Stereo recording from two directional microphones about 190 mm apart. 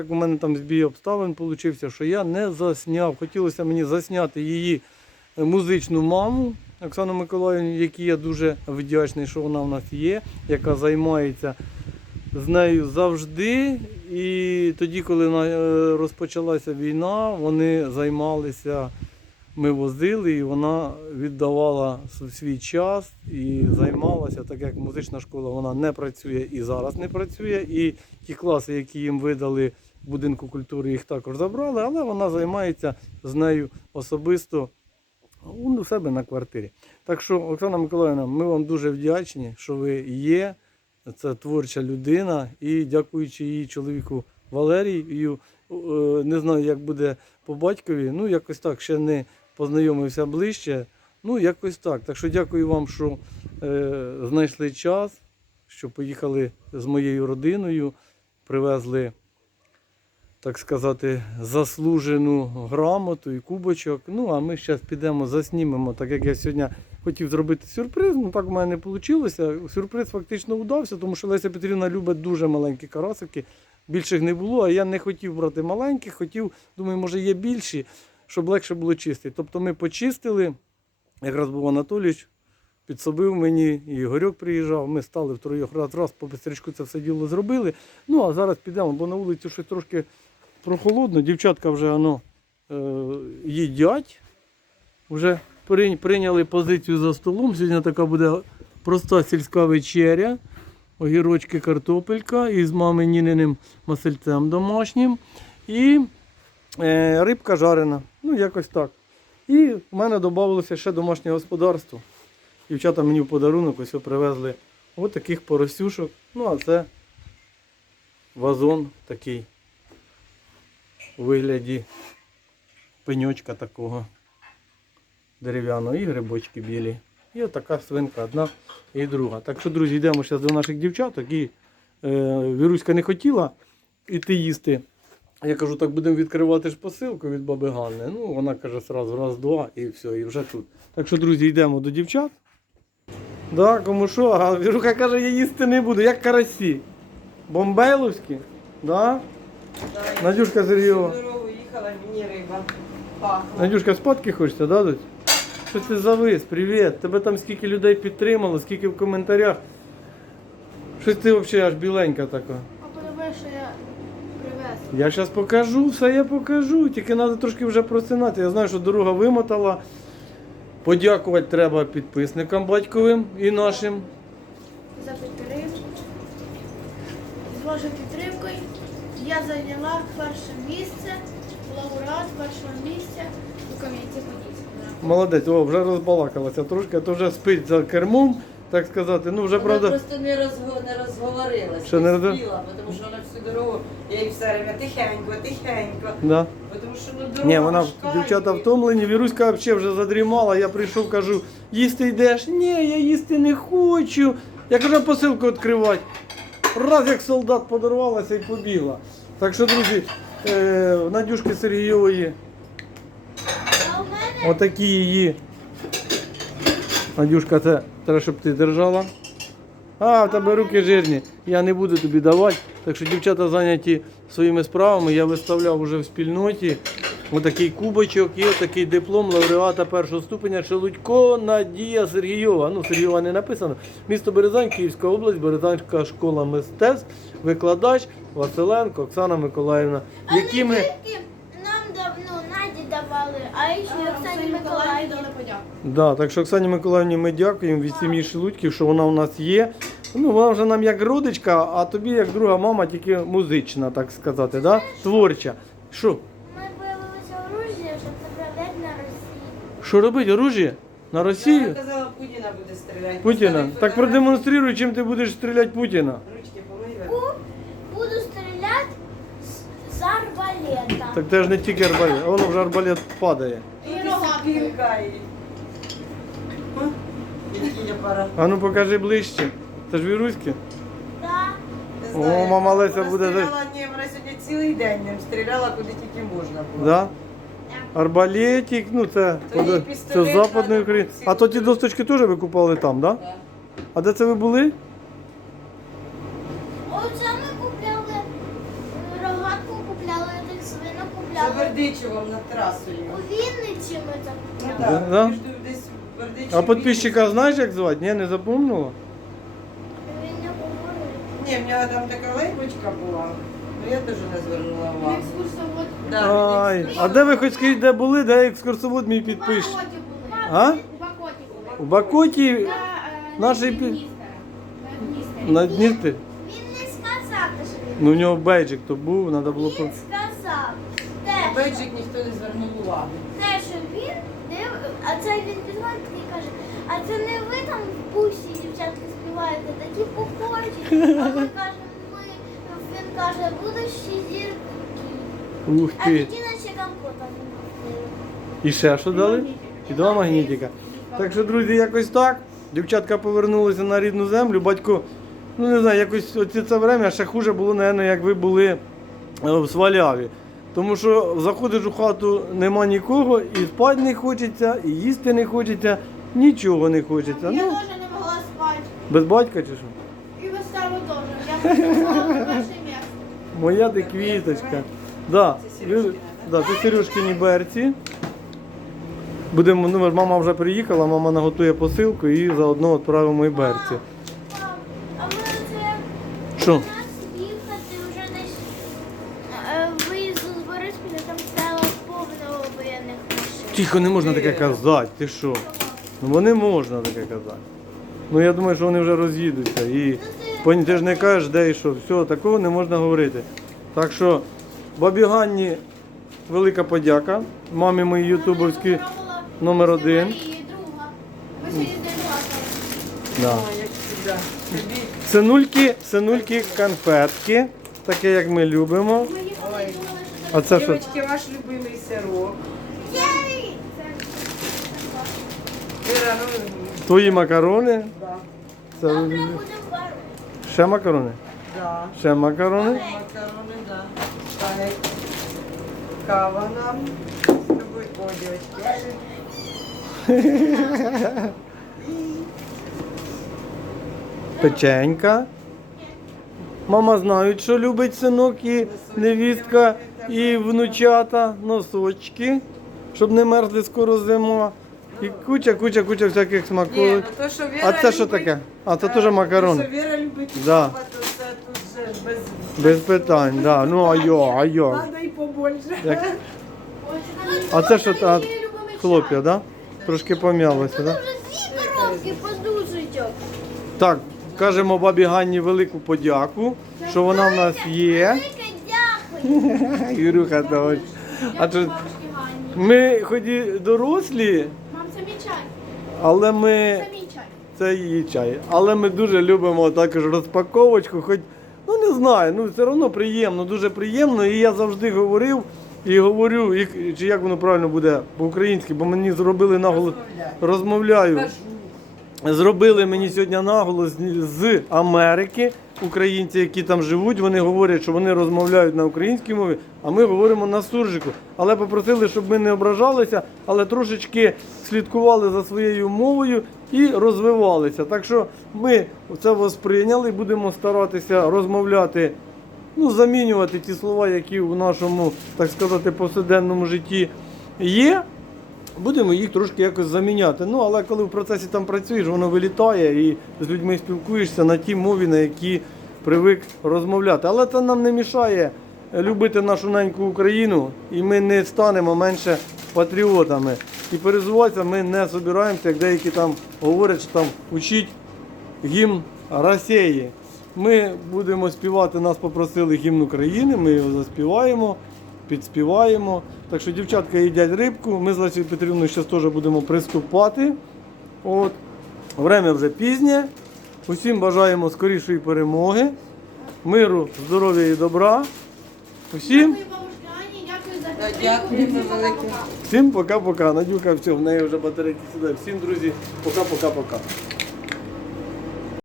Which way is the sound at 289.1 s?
15° right (ahead or behind).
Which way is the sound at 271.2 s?
5° left (ahead or behind).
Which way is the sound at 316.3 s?
15° left (ahead or behind).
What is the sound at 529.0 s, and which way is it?
Speech, 20° left (ahead or behind).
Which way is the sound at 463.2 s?
Centre (ahead or behind).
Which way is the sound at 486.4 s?
25° left (ahead or behind).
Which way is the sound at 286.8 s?
Centre (ahead or behind).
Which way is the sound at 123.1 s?
Centre (ahead or behind).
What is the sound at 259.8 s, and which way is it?
Speech, centre (ahead or behind).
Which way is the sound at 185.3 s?
Centre (ahead or behind).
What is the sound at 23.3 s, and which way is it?
Speech, 5° left (ahead or behind).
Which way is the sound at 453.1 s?
30° left (ahead or behind).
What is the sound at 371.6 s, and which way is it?
A man's voice, 5° left (ahead or behind).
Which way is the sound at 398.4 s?
10° right (ahead or behind).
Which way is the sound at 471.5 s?
25° right (ahead or behind).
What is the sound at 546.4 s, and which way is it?
A man's voice, 15° left (ahead or behind).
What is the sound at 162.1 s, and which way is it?
A man's voice, 10° left (ahead or behind).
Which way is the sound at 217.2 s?
15° right (ahead or behind).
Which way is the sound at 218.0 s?
5° left (ahead or behind).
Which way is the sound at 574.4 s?
20° left (ahead or behind).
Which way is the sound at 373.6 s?
10° left (ahead or behind).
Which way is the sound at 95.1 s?
10° left (ahead or behind).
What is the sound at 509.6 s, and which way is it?
Speech, centre (ahead or behind).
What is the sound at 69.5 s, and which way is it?
Speech, 5° right (ahead or behind).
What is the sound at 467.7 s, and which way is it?
Speech, 5° right (ahead or behind).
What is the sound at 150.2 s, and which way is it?
Speech, 15° right (ahead or behind).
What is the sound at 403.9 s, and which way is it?
Speech, 5° right (ahead or behind).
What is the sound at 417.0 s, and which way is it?
Speech, 10° right (ahead or behind).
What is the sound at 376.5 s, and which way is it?
Speech, 20° left (ahead or behind).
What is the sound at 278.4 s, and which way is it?
Speech, 10° right (ahead or behind).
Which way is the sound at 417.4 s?
10° left (ahead or behind).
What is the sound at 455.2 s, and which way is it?
Speech, 5° left (ahead or behind).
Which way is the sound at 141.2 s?
65° left (ahead or behind).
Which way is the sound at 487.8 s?
Centre (ahead or behind).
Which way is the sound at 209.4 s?
20° left (ahead or behind).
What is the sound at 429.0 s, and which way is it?
Speech, 15° left (ahead or behind).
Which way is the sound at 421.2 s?
Centre (ahead or behind).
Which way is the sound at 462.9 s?
Centre (ahead or behind).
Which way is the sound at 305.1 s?
5° right (ahead or behind).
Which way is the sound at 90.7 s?
60° left (ahead or behind).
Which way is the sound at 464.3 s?
5° right (ahead or behind).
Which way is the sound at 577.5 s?
10° left (ahead or behind).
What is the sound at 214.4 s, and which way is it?
Speech, 15° right (ahead or behind).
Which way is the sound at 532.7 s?
5° left (ahead or behind).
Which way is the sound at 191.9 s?
5° left (ahead or behind).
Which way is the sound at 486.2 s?
15° left (ahead or behind).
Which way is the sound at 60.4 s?
5° right (ahead or behind).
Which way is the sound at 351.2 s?
15° left (ahead or behind).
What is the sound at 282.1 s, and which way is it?
Speech, centre (ahead or behind).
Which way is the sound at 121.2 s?
10° left (ahead or behind).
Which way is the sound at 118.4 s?
Centre (ahead or behind).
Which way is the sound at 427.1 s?
5° left (ahead or behind).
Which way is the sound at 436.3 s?
10° left (ahead or behind).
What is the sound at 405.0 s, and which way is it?
A man's voice, 15° left (ahead or behind).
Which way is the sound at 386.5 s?
Centre (ahead or behind).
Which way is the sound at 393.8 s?
Centre (ahead or behind).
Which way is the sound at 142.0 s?
25° left (ahead or behind).